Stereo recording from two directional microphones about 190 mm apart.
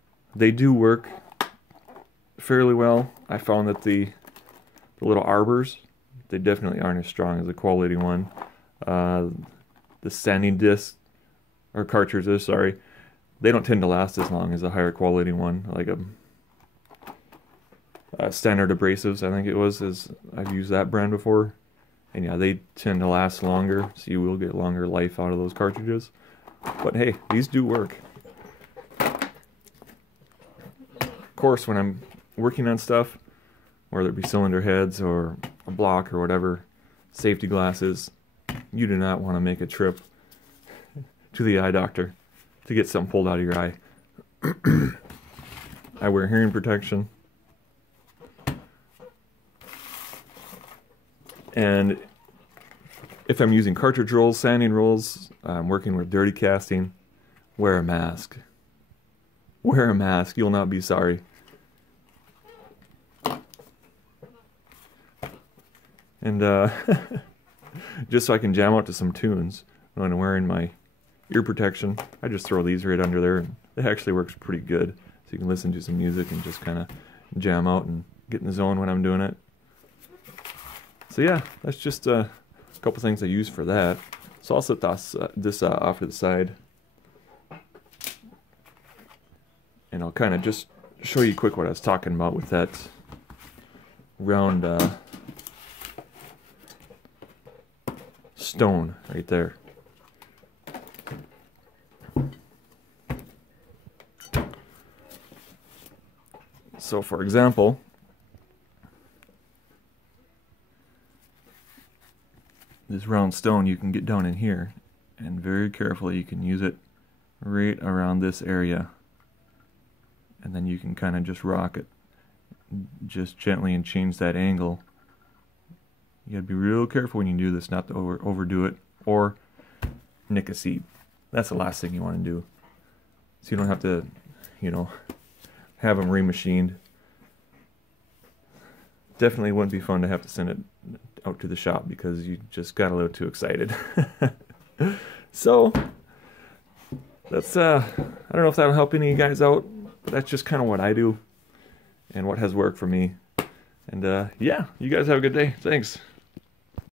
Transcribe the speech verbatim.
They do work fairly well. I found that the, the little arbors, they definitely aren't as strong as the quality one. Uh, the sanding discs, or cartridges, sorry, they don't tend to last as long as a higher quality one, like a, a Standard Abrasives, I think it was, is I've used that brand before. And yeah, they tend to last longer, so you will get longer life out of those cartridges. But hey, these do work. Of course, when I'm working on stuff, whether it be cylinder heads or a block or whatever, safety glasses, you do not want to make a trip to the eye doctor to get something pulled out of your eye. I wear hearing protection. And if I'm using cartridge rolls, sanding rolls, I'm working with dirty casting, wear a mask. Wear a mask, you'll not be sorry. And uh, just so I can jam out to some tunes when I'm wearing my ear protection, I just throw these right under there, and it actually works pretty good. So you can listen to some music and just kind of jam out and get in the zone when I'm doing it. So yeah, that's just uh, a couple things I use for that. So I'll set this, uh, this uh, off to the side. And I'll kind of just show you quick what I was talking about with that round uh, stone right there. So for example, this round stone, you can get down in here, and very carefully you can use it right around this area, and then you can kind of just rock it just gently and change that angle. You gotta be real careful when you do this, not to over, overdo it or nick a seat. That's the last thing you want to do, so you don't have to, you know, have them remachined. Definitely wouldn't be fun to have to send it out to the shop because you just got a little too excited. So that's uh I don't know if that'll help any of you guys out, but that's just kind of what I do and what has worked for me. And uh yeah, you guys have a good day. Thanks.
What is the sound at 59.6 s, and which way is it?
Speech, 15° left (ahead or behind).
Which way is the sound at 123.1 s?
10° left (ahead or behind).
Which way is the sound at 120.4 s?
10° left (ahead or behind).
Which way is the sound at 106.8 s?
15° left (ahead or behind).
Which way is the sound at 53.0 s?
25° left (ahead or behind).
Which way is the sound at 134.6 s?
15° left (ahead or behind).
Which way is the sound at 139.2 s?
10° left (ahead or behind).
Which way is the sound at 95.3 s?
20° left (ahead or behind).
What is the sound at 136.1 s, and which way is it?
Speech, 10° left (ahead or behind).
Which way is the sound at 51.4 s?
10° left (ahead or behind).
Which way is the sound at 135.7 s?
15° left (ahead or behind).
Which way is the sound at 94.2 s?
25° left (ahead or behind).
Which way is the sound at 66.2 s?
15° left (ahead or behind).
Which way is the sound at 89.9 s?
15° left (ahead or behind).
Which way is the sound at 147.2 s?
15° left (ahead or behind).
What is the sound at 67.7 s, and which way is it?
Speech, 20° left (ahead or behind).